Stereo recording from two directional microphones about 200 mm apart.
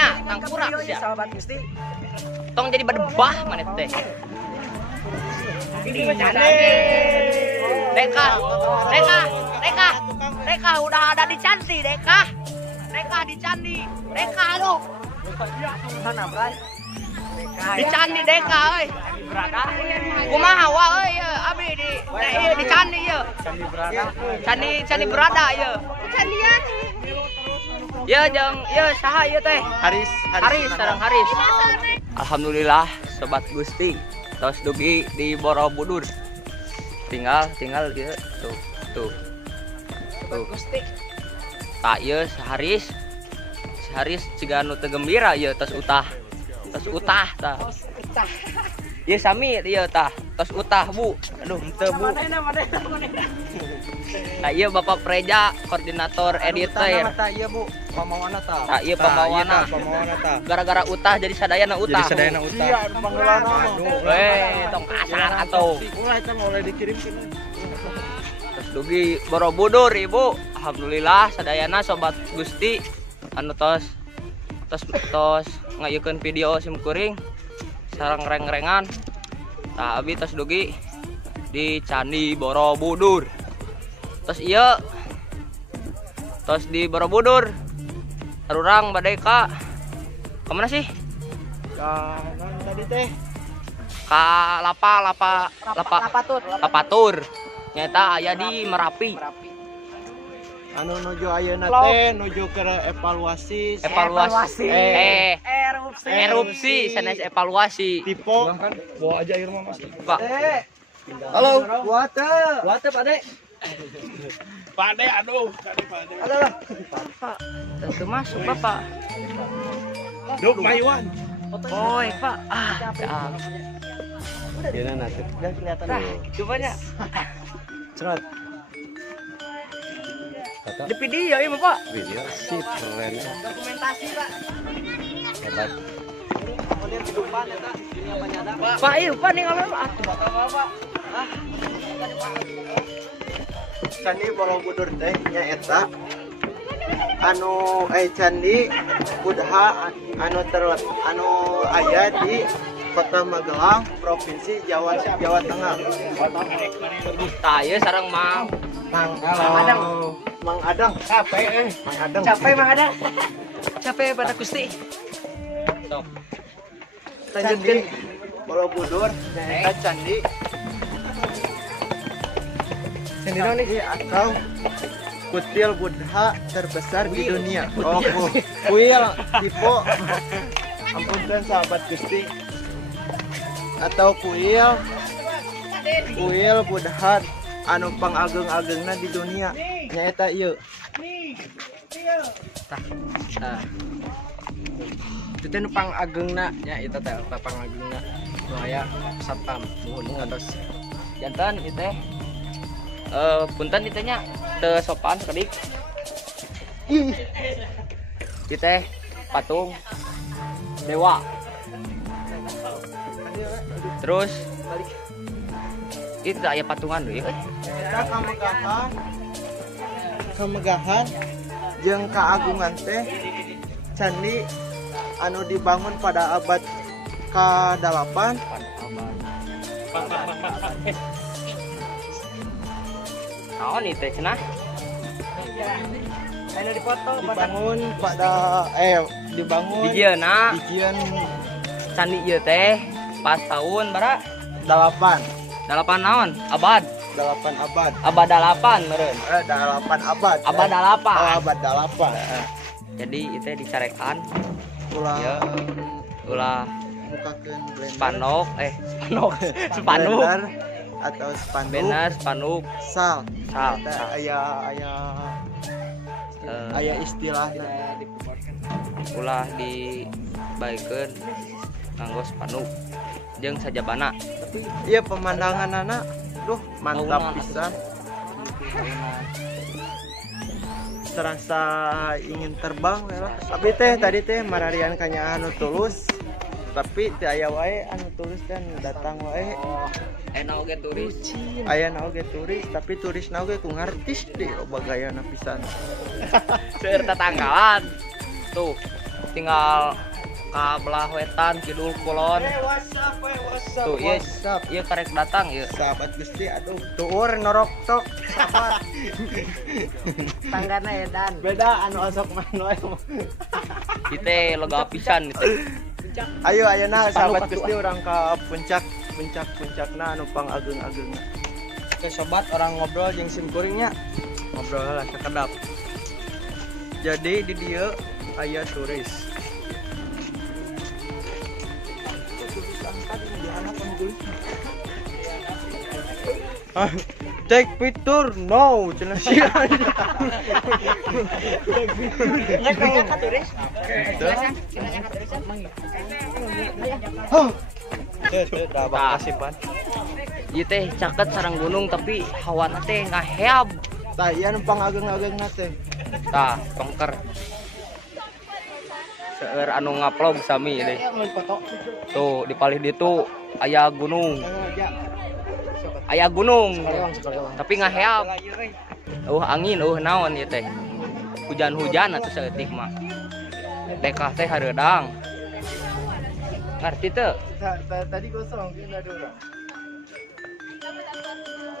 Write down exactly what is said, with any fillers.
tangkura sia. Sahabat Gusti. Tong jadi berdebah mana teh. Ini bercanda. Deka, Deka, Deka, Deka udah ada di candi, Deka. Deka di candi. Deka aduh. Mana, Bray? Di candi Deka euy. Kumaha wa euy abi di ieu di candi ieu. Candi Berada. Candi Candi Berada ieu. Candian. Ya jeung ieu saha ieu teh? Haris, Haris sareng Haris. Alhamdulillah sobat Gusti tos dugi di Borobudur. Tinggal tinggal ieu tuh tuh. Tuh. Gusti. Tak ieu Haris. Haris ciga anu teu gembira ieu tos utah. Tos utah tah. Tos utah. Ieu sami ieu tah. Tos utah Bu. Aduh henteu Bu. Nah ieu Bapak Preja koordinator edit teh. Tah ieu Bu, pamawana tah. Tah ieu pamawana. Pamawana tah. Gara-gara utah jadi sadayana utah. Jadi sadayana utah. Iya, panggeulana. Weh, tong kasar atuh. Ulah eta boleh dikirimkeun. Tos dugi Borobudur Ibu. Alhamdulillah sadayana sobat Gusti anu tos tos tos ngayeukeun video sim kuring sareng reng-rengan tah abi tos dugi di Candi Borobudur. Tos ieu tos di Borobudur arurang bade ka ka mana sih? Ka tadi teh ka lapa lapa lapa lapatur lapatur nyata aya di Merapi. Anu nuju ayeuna teh nuju ke evaluasi evaluasi eh erupsi erupsi sanes evaluasi tipe kan bawa aja air mah Mas Pak. Halo Wate Wate Pade Pade aduh tadi Pade aduh Pak itu masuk Bapak Duk Maywan oi Pak ah gimana tuh udah kelihatan coba nya cerot di video ya Bapak. Video sih keren. Dokumentasi Pak. Hebat. Model kehidupan ya Pak. Dunia penyadap. Pak ieu Pak nih ngawe Pak. Bapak. Ah. Candi Borobudur teh nya eta anu eh candi Buddha anu terlet anu aya di Kota Magelang, Provinsi Jawa Jawa Tengah. Tah ieu sareng Mang Mang Adang. Mang Adang, capek eh. Mang Adang. Capek Mang Adang. Capek pada Gusti. Stop. Lanjutkeun Borobudur nyaeta candi. Candi naon nih? Atau kutil Buddha terbesar di dunia. Oh, kuil tipe. Ampunkan sahabat Gusti. Atau kuil kuil Buddha anu pangageng-agengna di dunia nyaeta ieu Tah. Ah. Itu nu pang agengna nya eta teh pang agengna nu aya satpam nuhun atas jantan ieu teh eh punten ieu teh nya teu sopan sakedik. Ih. Ieu teh patung dewa. Terus itu aya patungan deui euy. Eta kamegahan kamegahan jeung kaagungan teh candi anu dibangun pada abad ka delapan naon ieu teh cenah anu dipoto dibangun pada eh dibangun dijieuna dijieun candi ieu teh pas tahun bara delapan delapan naon abad delapan abad abad delapan meureun eh delapan abad abad delapan oh abad delapan eh. Jadi itu dicarekan ulah ya ulah mukakeun spanduk eh spanduk spanduk atau spanduk bener spanduk sal sal aya aya uh, aya istilahna ulah dibaikeun nganggo spanduk jeung sajabana. Iya pemandanganana duh mantap pisan. Terasa ingin terbang ya. Tapi teh tadi teh mararian kanya anu tulus. Tapi teh aya wae anu tulus dan datang wae. Oh, aya oge turis. Aya oge turis, tapi turis oge ku ngartis deui loba gayana pisan. Seueur tatanggalan. Tuh, tinggal ka belah wetan kidul kulon. Tuh ieu ieu karek datang ieu. Sahabat Gusti aduh tuur norok tok sahabat. Tanggana edan. Beda anu osok mah Ieu teh lega pisan ieu. Ayo ayeuna sahabat Gusti urang ka puncak puncak puncakna anu pang ageng-agengna. Oke sobat orang ngobrol jeung sim kuringnya. Ngobrol lah sakedap. Jadi di dieu aya turis. Ah, take picture no, cenah sia. Take picture. Nek aya ka turis. Hah. Teh teh da bakasipan. Ieu teh caket sareng gunung tapi hawana teh ngaheab. Tah ieu nu pangageng-agengna teh. Tah, pengker. Seueur anu ngaplog sami deui. Tuh dipalih ditu aya gunung. Aya gunung tapi ngaheab. Uh angin uh naon ieu teh. Hujan-hujan atuh saeutik mah. Dekah teh hareudang. Ngarti teu? Tadi kosong, ini ada orang.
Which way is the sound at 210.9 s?
25° left (ahead or behind).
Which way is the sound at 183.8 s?
25° left (ahead or behind).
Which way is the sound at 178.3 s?
20° right (ahead or behind).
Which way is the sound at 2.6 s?
5° right (ahead or behind).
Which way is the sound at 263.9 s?
15° right (ahead or behind).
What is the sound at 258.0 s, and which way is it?
Speech, 5° left (ahead or behind).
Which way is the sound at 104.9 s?
5° right (ahead or behind).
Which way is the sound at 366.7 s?
35° left (ahead or behind).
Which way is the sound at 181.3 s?
20° left (ahead or behind).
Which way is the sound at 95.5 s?
Centre (ahead or behind).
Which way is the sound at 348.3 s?
35° left (ahead or behind).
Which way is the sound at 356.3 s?
5° left (ahead or behind).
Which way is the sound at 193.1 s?
20° left (ahead or behind).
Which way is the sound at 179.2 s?
15° left (ahead or behind).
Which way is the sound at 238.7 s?
20° right (ahead or behind).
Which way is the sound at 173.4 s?
10° right (ahead or behind).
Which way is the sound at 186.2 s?
25° left (ahead or behind).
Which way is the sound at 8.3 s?
25° left (ahead or behind).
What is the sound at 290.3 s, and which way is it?
Speech, 45° left (ahead or behind).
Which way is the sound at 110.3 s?
5° right (ahead or behind).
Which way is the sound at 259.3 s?
15° right (ahead or behind).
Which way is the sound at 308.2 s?
40° right (ahead or behind).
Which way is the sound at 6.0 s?
40° right (ahead or behind).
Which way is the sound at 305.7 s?
35° right (ahead or behind).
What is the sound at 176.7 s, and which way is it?
Speech, centre (ahead or behind).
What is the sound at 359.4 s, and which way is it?
Speech, 10° left (ahead or behind).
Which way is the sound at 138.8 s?
10° right (ahead or behind).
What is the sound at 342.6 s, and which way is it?
Speech, 5° right (ahead or behind).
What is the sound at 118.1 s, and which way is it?
Speech, 5° left (ahead or behind).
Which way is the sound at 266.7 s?
25° right (ahead or behind).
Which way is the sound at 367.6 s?
Centre (ahead or behind).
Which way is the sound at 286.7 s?
5° left (ahead or behind).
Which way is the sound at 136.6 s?
15° right (ahead or behind).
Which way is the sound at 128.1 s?
15° right (ahead or behind).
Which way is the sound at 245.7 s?
5° left (ahead or behind).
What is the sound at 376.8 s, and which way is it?
Speech, 5° left (ahead or behind).